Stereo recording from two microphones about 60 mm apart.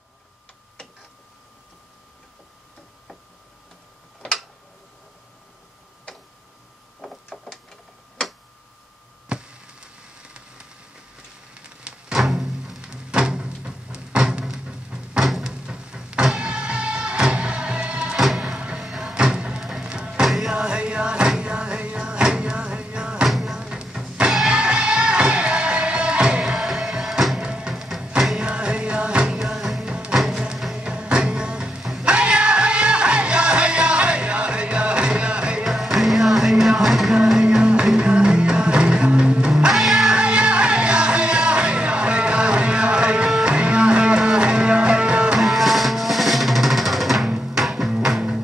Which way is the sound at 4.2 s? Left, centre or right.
Centre.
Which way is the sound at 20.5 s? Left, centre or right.
Centre.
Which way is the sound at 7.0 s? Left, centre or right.
Centre.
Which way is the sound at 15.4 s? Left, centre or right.
Centre.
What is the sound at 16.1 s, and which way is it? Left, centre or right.
Music, centre.